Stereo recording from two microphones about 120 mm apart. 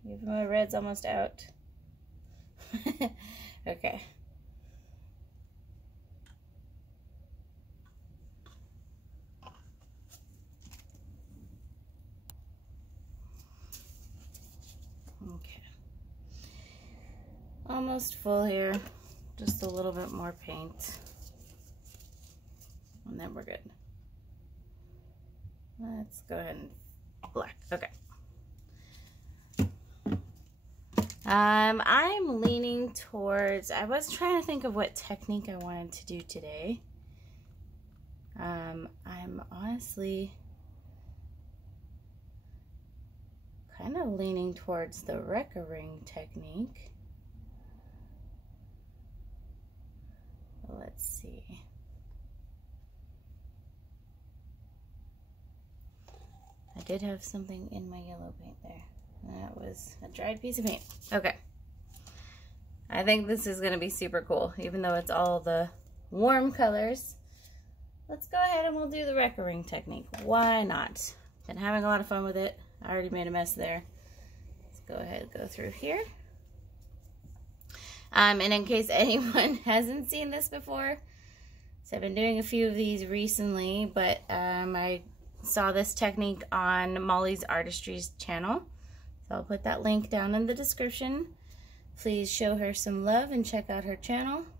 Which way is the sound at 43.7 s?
30° right (ahead or behind).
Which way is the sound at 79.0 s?
40° right (ahead or behind).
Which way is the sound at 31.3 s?
5° left (ahead or behind).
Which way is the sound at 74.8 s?
75° right (ahead or behind).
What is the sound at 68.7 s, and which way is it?
A woman's voice, 90° left.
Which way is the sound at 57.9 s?
60° right (ahead or behind).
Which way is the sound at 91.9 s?
65° right (ahead or behind).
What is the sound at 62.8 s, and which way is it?
A woman's voice, 20° left (ahead or behind).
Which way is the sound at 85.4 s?
15° right (ahead or behind).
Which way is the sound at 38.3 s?
30° right (ahead or behind).